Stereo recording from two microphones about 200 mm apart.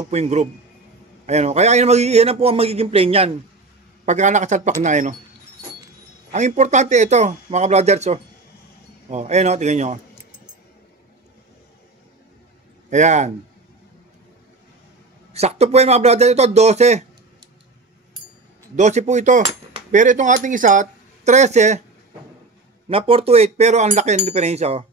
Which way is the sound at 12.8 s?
35° right (ahead or behind).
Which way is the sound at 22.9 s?
30° right (ahead or behind).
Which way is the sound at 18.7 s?
35° right (ahead or behind).